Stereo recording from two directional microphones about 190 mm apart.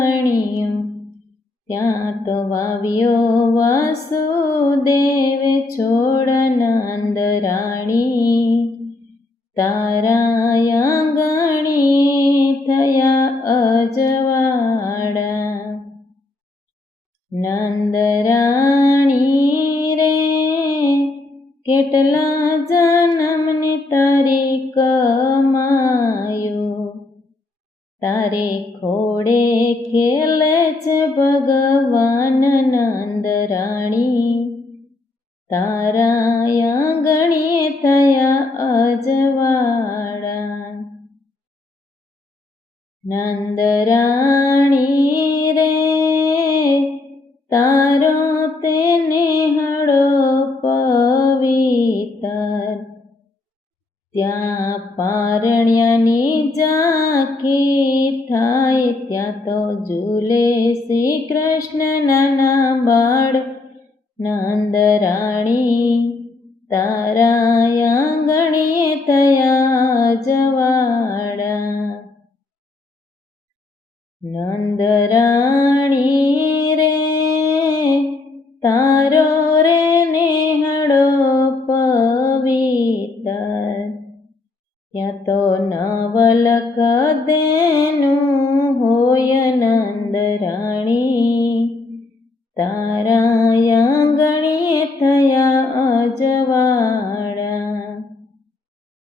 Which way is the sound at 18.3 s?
15° left (ahead or behind).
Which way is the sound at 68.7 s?
20° left (ahead or behind).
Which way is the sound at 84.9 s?
15° left (ahead or behind).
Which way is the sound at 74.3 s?
20° left (ahead or behind).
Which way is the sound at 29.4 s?
20° left (ahead or behind).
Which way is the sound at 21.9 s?
20° left (ahead or behind).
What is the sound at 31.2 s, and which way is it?
Music, 15° left (ahead or behind).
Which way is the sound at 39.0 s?
15° left (ahead or behind).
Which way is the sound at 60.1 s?
20° left (ahead or behind).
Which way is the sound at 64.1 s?
15° left (ahead or behind).